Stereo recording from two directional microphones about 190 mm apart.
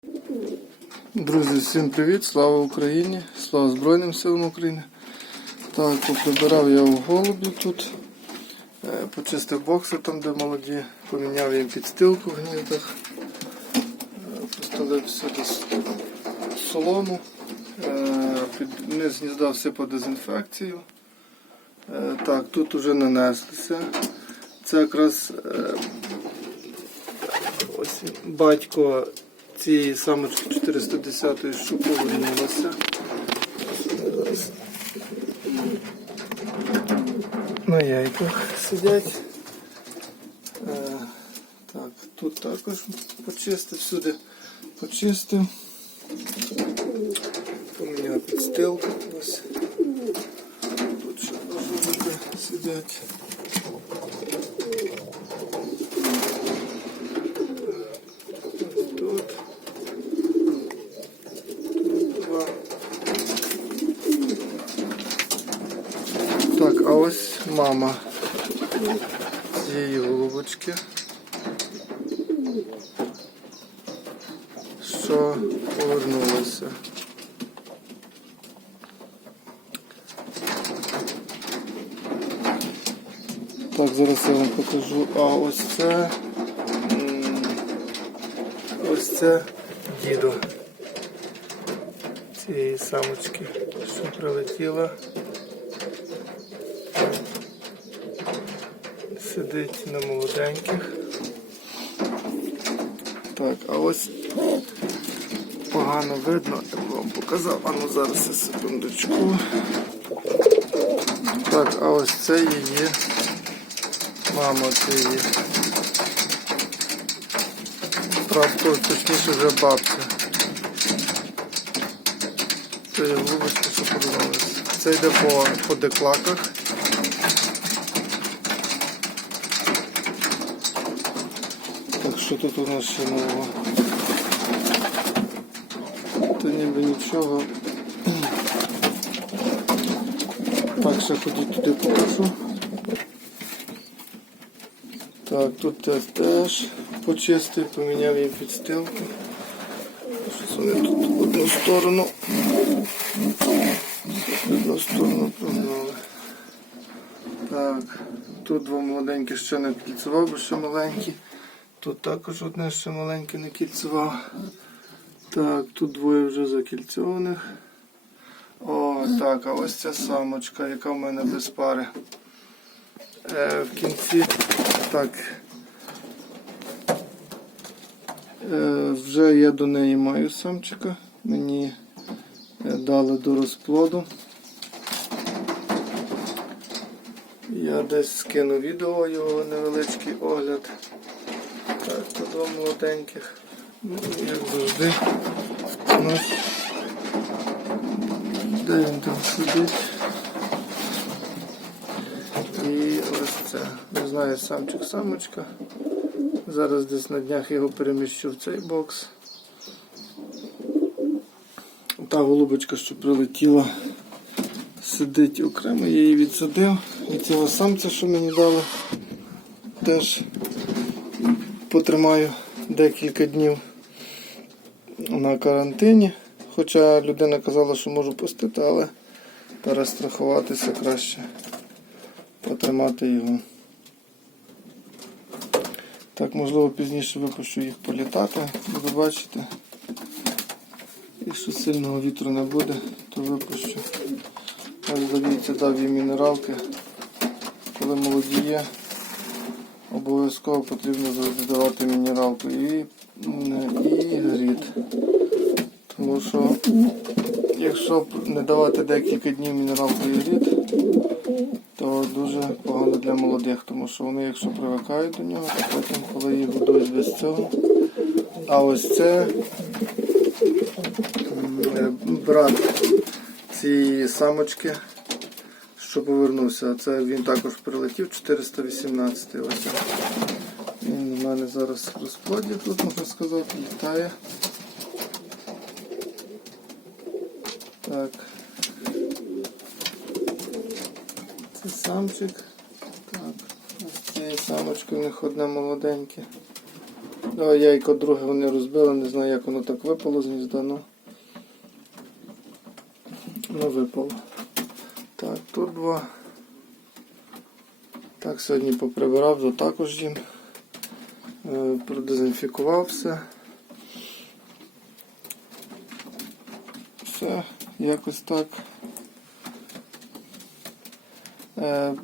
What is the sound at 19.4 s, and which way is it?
Speech, 5° left (ahead or behind).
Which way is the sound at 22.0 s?
15° left (ahead or behind).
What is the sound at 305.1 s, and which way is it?
Speech, 15° left (ahead or behind).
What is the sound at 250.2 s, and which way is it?
Speech, 25° left (ahead or behind).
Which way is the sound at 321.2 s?
35° left (ahead or behind).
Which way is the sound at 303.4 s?
30° left (ahead or behind).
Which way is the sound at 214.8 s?
30° left (ahead or behind).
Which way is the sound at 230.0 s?
45° left (ahead or behind).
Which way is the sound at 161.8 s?
20° left (ahead or behind).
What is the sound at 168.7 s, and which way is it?
Speech, centre (ahead or behind).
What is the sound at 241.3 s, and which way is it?
Speech, 35° left (ahead or behind).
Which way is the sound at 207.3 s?
25° left (ahead or behind).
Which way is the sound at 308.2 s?
20° left (ahead or behind).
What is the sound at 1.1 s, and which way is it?
Speech, 15° left (ahead or behind).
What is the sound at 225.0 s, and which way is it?
Speech, 40° left (ahead or behind).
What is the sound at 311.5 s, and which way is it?
Speech, 30° left (ahead or behind).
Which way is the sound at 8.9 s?
20° left (ahead or behind).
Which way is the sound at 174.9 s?
15° left (ahead or behind).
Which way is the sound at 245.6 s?
20° left (ahead or behind).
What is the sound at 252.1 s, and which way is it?
Speech, 15° left (ahead or behind).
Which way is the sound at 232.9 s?
45° left (ahead or behind).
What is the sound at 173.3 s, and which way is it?
Speech, centre (ahead or behind).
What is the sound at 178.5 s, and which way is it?
Speech, 25° left (ahead or behind).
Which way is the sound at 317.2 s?
35° left (ahead or behind).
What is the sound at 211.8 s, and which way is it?
Speech, 25° left (ahead or behind).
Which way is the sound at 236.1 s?
35° left (ahead or behind).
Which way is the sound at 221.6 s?
40° left (ahead or behind).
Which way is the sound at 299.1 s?
25° left (ahead or behind).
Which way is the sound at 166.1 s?
10° right (ahead or behind).